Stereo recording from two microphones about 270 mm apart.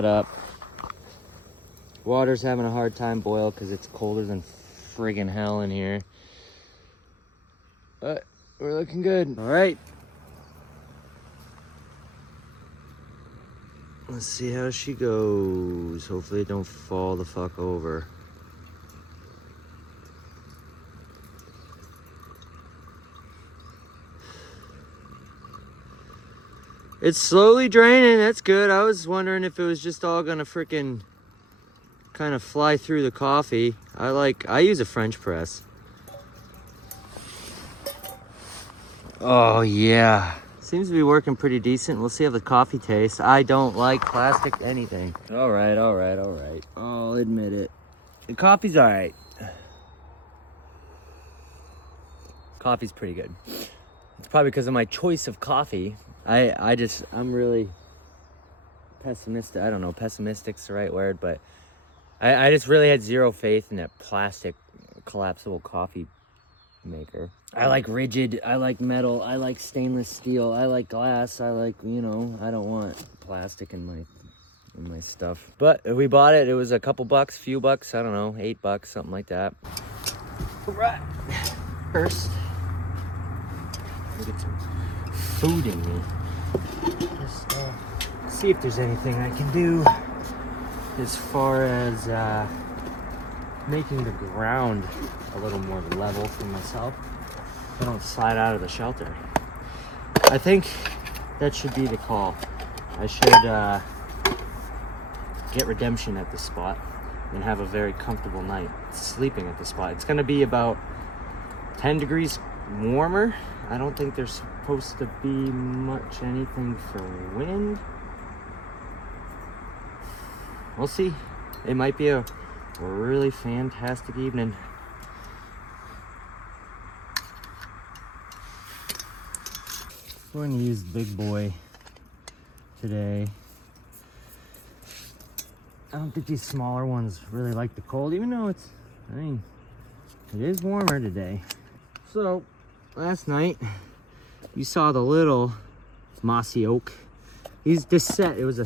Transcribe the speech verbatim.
up. Water's having a hard time boil because it's colder than friggin' hell in here. But we're looking good. All right. Let's see how she goes. Hopefully it don't fall the fuck over. It's slowly draining. That's good. I was wondering if it was just all gonna freaking kind of fly through the coffee. I like, I use a French press. Oh yeah. Seems to be working pretty decent. We'll see how the coffee tastes. I don't like plastic anything. All right, all right, all right. I'll admit it. The coffee's all right. Coffee's pretty good. It's probably because of my choice of coffee. I, I just, I'm really pessimistic. I don't know, pessimistic's the right word, but I, I just really had zero faith in that plastic collapsible coffee maker. I like rigid, I like metal, I like stainless steel, I like glass, I like, you know, I don't want plastic in my in my stuff. But we bought it, it was a couple bucks, few bucks, I don't know, eight bucks, something like that. All right. First, get some food in me. Just uh, see if there's anything I can do as far as uh, making the ground a little more level for myself so I don't slide out of the shelter. I think that should be the call. I should uh, get redemption at this spot and have a very comfortable night sleeping at the spot. It's going to be about ten degrees warmer. I don't think there's supposed to be much anything for wind. We'll see. It might be a, a really fantastic evening. I'm going to use Big Boy today. I don't think these smaller ones really like the cold, even though it's, I mean, it is warmer today. So, last night, you saw the little mossy oak. He's this set, it was a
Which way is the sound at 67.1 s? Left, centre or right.
Right.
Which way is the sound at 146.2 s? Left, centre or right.
Centre.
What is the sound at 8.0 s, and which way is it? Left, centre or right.
Speech, centre.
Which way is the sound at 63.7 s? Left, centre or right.
Right.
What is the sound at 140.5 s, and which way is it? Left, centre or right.
Speech, centre.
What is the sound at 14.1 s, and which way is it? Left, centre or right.
Speech, centre.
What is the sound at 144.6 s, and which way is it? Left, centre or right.
Speech, centre.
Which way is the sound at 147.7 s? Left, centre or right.
Centre.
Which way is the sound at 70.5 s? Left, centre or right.
Right.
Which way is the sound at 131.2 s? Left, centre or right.
Centre.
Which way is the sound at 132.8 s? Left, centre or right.
Centre.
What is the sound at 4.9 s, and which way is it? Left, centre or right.
Speech, centre.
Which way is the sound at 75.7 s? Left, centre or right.
Right.